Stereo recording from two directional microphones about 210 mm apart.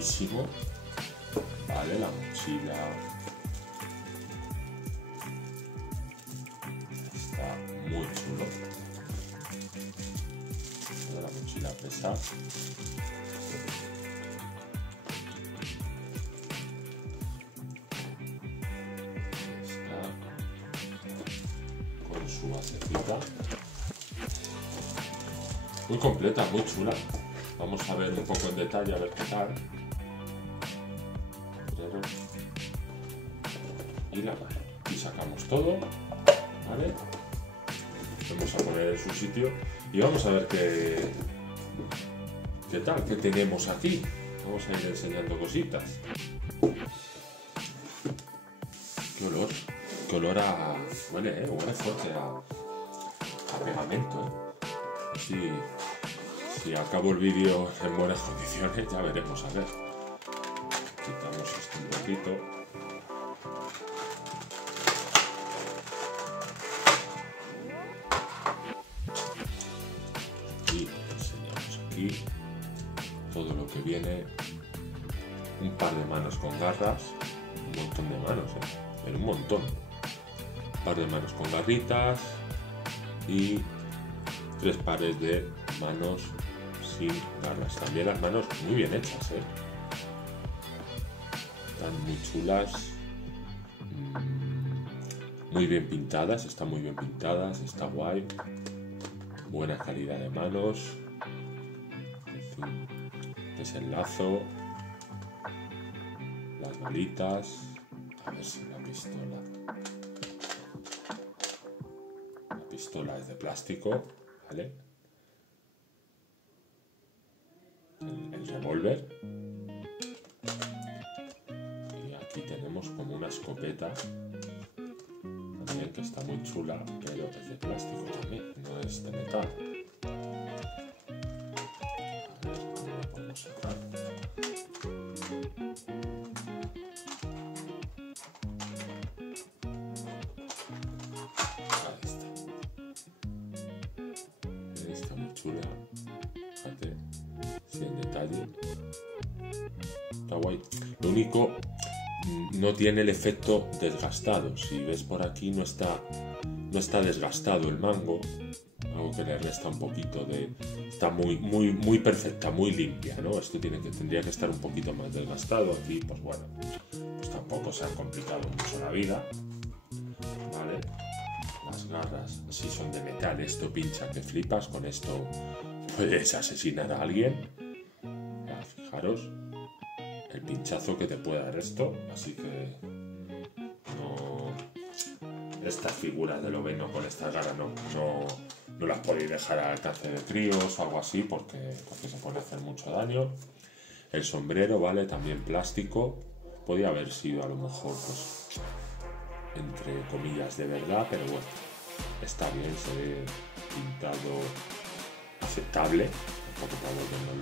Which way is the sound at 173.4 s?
40° left (ahead or behind).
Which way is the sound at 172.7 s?
Centre (ahead or behind).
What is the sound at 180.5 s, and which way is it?
Speech, 35° left (ahead or behind).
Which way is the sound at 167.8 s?
Centre (ahead or behind).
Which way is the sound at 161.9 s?
35° left (ahead or behind).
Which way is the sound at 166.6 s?
Centre (ahead or behind).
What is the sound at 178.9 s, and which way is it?
Speech, 35° left (ahead or behind).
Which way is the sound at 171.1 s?
Centre (ahead or behind).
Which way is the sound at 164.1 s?
35° left (ahead or behind).